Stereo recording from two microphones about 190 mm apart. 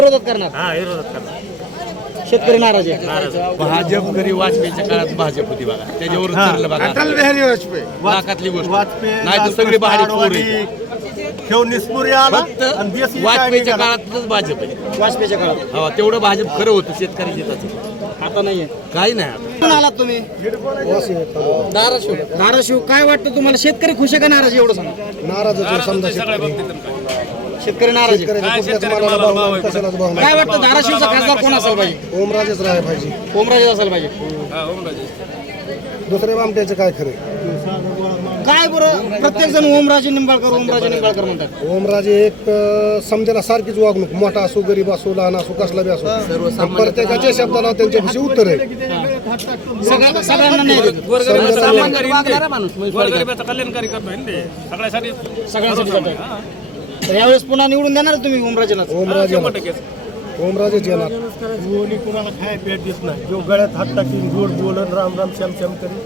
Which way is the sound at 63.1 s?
25° right (ahead or behind).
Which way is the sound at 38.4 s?
45° right (ahead or behind).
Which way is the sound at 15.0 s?
45° right (ahead or behind).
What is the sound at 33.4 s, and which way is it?
Speech, 50° right (ahead or behind).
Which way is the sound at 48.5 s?
55° right (ahead or behind).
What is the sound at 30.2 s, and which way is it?
Speech, 50° right (ahead or behind).